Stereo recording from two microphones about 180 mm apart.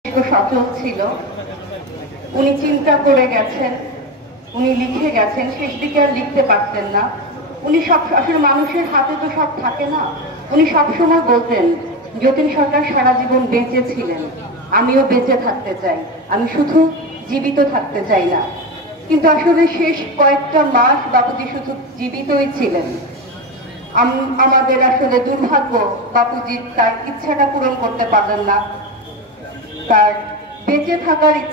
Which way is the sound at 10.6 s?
55° right (ahead or behind).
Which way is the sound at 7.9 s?
50° right (ahead or behind).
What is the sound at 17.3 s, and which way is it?
A woman's voice, 50° right (ahead or behind).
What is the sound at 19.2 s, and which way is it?
A woman's voice, 50° right (ahead or behind).